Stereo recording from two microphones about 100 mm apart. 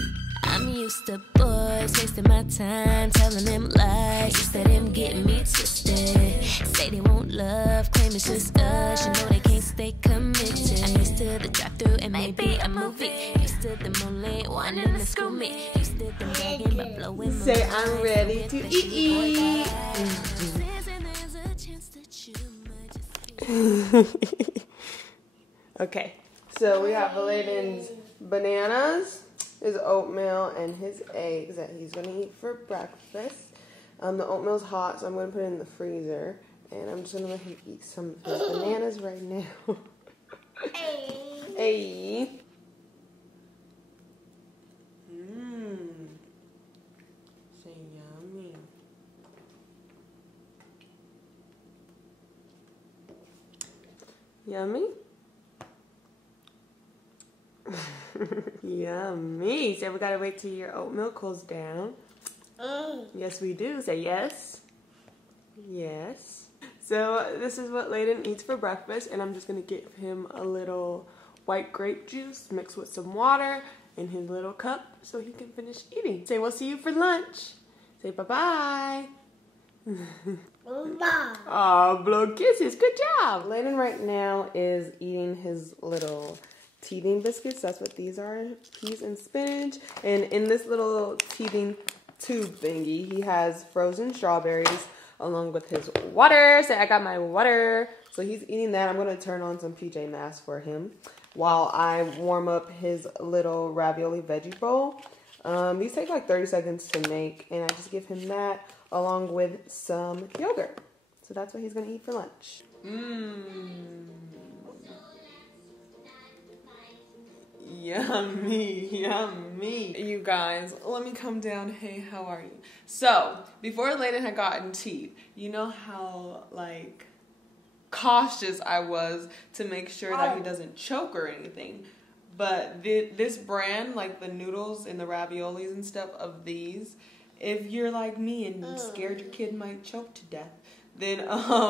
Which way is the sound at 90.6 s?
20° left (ahead or behind).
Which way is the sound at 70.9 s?
20° left (ahead or behind).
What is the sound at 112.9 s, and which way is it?
Speech, 10° left (ahead or behind).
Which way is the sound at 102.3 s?
20° left (ahead or behind).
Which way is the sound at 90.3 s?
45° left (ahead or behind).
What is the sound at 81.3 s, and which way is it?
Speech, 15° left (ahead or behind).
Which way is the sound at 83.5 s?
25° left (ahead or behind).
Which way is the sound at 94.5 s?
30° left (ahead or behind).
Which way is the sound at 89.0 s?
30° left (ahead or behind).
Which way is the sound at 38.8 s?
10° left (ahead or behind).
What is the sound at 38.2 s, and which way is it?
Speech, 10° right (ahead or behind).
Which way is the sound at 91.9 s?
5° left (ahead or behind).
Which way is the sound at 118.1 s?
15° left (ahead or behind).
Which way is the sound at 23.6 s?
25° left (ahead or behind).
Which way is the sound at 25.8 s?
10° left (ahead or behind).